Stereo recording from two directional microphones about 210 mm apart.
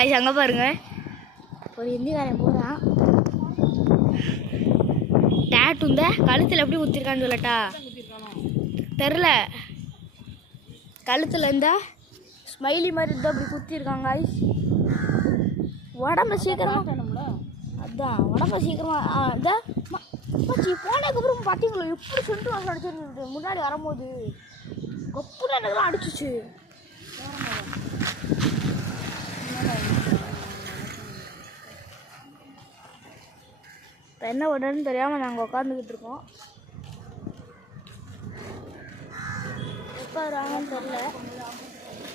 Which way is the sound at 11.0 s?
10° left (ahead or behind).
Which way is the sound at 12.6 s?
15° left (ahead or behind).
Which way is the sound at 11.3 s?
30° left (ahead or behind).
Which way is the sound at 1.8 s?
5° left (ahead or behind).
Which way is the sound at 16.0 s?
15° left (ahead or behind).